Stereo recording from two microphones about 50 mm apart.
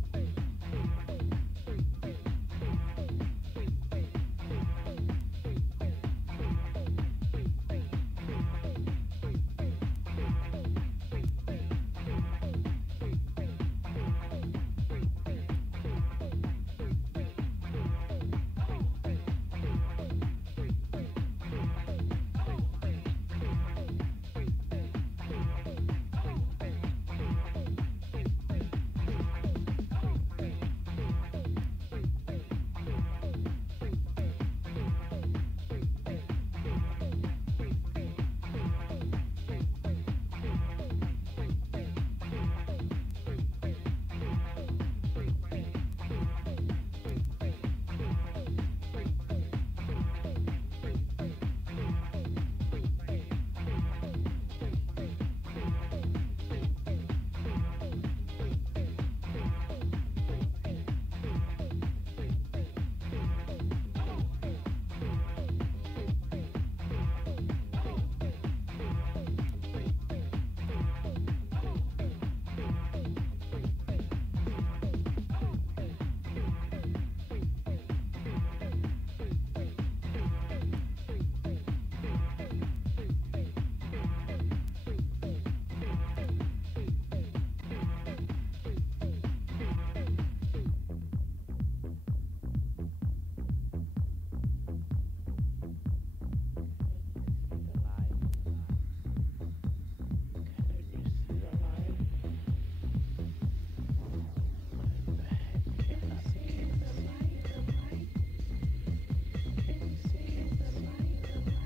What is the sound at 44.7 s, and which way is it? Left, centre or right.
Music, left.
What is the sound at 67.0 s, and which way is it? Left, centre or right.
Music, left.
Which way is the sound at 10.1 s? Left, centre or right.
Centre.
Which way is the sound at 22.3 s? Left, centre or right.
Centre.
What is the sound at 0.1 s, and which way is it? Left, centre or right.
Music, left.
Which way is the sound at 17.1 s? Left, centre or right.
Centre.